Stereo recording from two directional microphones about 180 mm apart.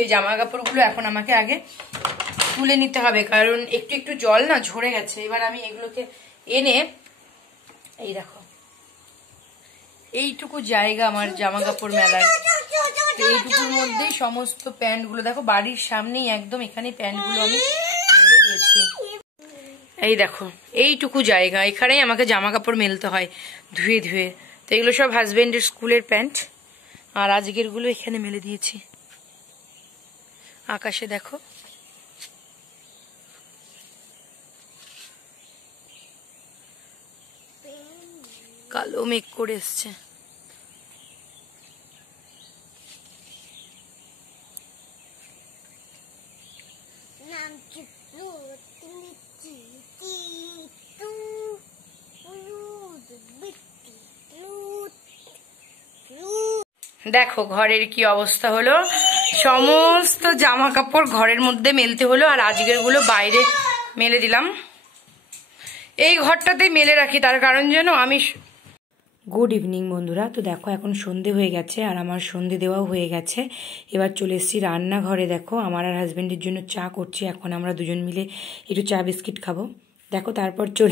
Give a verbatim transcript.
এই জামা কাপড়গুলো এখন আমাকে আগে তুলে নিতে হবে, কারণ একটু একটু জল না ঝরে গেছে। এবার আমি এগুলোকে এনে, এই দেখো এইটুকু জায়গা আমার জামা কাপড় মেলার, এইটুকুর মধ্যেই সমস্ত প্যান্ট গুলো, দেখো বাড়ির সামনেই একদম এখানে প্যান্ট গুলো আমি মেলে দিয়েছি। এই দেখো এইটুকু জায়গা, এখানেই আমাকে জামা কাপড় মেলতে হয় ধুয়ে ধুয়ে। তো এগুলো সব হাজবেন্ডের স্কুলের প্যান্ট, আর আজকের গুলো এখানে মেলে দিয়েছি। আকাশে দেখো কালো মেঘ করে এসছে। দেখো ঘরের কি অবস্থা হলো, সমস্ত জামা কাপড় ঘরের মধ্যে মেলতে হলো, আর আজকের গুলো বাইরে মেলে দিলাম। এই ঘরটাতেই মেলে রাখি, তার কারণ যেন আমি। গুড ইভিনিং বন্ধুরা, তো দেখো এখন সন্ধে হয়ে গেছে, আর আমার সন্ধে দেওয়াও হয়ে গেছে। এবার চলে এসেছি রান্নাঘরে। দেখো আমার আর হাজবেন্ডের জন্য চা করছি, এখন আমরা দুজন মিলে একটু চা বিস্কিট খাবো। দেখো তারপর চলে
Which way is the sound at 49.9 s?
15° left (ahead or behind).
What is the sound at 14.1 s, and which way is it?
A woman's voice, 20° left (ahead or behind).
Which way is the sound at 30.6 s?
5° right (ahead or behind).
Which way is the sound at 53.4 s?
30° right (ahead or behind).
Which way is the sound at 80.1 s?
5° right (ahead or behind).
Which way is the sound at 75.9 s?
40° right (ahead or behind).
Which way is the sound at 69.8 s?
10° right (ahead or behind).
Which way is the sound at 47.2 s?
35° left (ahead or behind).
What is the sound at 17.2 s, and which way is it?
Crying, 20° right (ahead or behind).